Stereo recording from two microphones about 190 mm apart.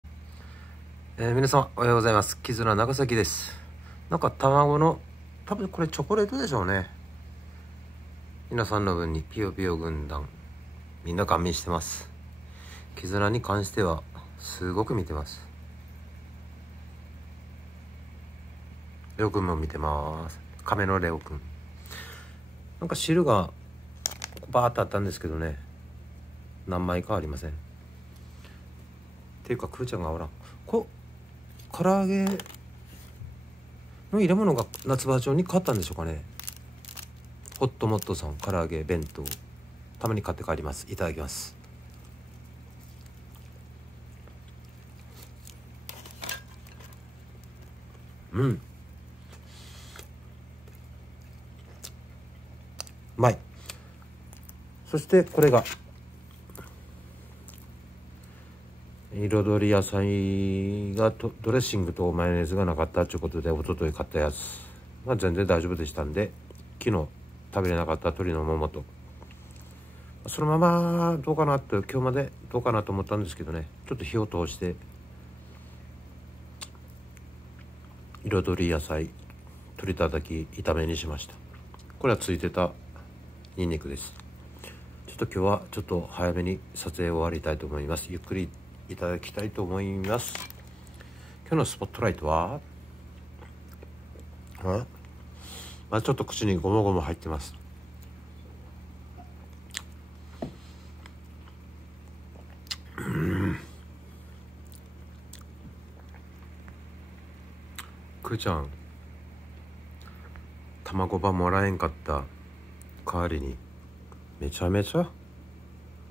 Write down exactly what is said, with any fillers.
えー、皆様おはようございます。絆長崎です。なんか卵の多分これチョコレートでしょうね。皆さんの分にピヨピヨ軍団みんな感銘してます。絆に関してはすごく見てます。レオくんも見てます。亀のレオくんなんか汁がバーッとあったんですけどね、何枚かありません。っていうかクーちゃんがおらん。こ唐揚げの入れ物が夏バージョンに買ったんでしょうかね。ホットモットさん唐揚げ弁当たまに買って帰ります。いただきます。うん、うまい。そしてこれが彩り野菜がとドレッシングとマヨネーズがなかったということで一昨日買ったやつ、まあ、全然大丈夫でしたんで、昨日食べれなかった鶏のももとそのままどうかなと、今日までどうかなと思ったんですけどね、ちょっと火を通して彩り野菜鶏たたき炒めにしました。これはついてたニンニクです。ちょっと今日はちょっと早めに撮影を終わりたいと思います。ゆっくりいただきたいと思います。今日のスポットライトはあ、まあ、ちょっと口にゴモゴモ入ってます。くーちゃん卵ばもらえんかった代わりにめちゃめちゃ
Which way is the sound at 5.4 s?
10° left (ahead or behind).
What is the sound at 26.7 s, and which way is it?
Speech, 5° left (ahead or behind).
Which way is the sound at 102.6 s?
Centre (ahead or behind).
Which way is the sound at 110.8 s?
5° left (ahead or behind).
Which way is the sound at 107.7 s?
5° left (ahead or behind).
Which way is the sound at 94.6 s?
5° left (ahead or behind).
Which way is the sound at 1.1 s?
5° left (ahead or behind).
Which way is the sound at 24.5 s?
5° left (ahead or behind).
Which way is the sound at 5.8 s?
10° left (ahead or behind).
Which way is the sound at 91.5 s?
Centre (ahead or behind).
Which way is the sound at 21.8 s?
10° left (ahead or behind).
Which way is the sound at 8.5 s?
10° left (ahead or behind).